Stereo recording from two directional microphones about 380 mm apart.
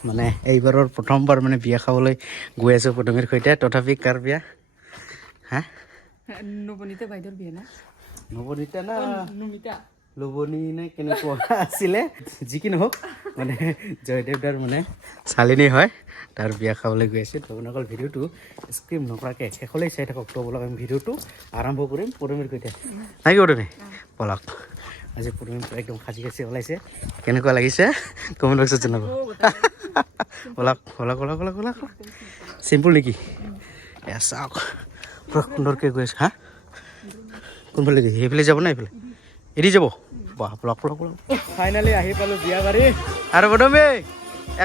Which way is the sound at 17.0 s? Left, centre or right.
Left.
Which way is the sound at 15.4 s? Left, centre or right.
Centre.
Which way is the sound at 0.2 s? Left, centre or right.
Centre.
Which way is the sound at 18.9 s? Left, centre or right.
Centre.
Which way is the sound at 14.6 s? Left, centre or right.
Left.